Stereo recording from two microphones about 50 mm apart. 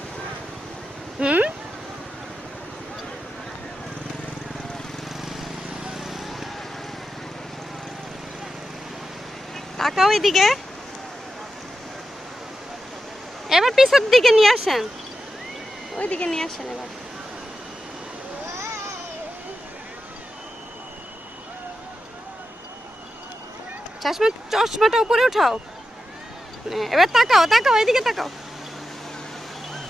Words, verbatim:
হুম তাকাও এদিকে, এবার পিছের দিকে নিয়ে আসেন, ওইদিকে নিয়ে আসেন এবার। চশমা চশমাটা উপরে উঠাও, এবার তাকাও তাকাও এদিকে তাকাও।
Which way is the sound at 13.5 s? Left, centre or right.
Centre.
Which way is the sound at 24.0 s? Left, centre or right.
Centre.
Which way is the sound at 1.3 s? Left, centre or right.
Right.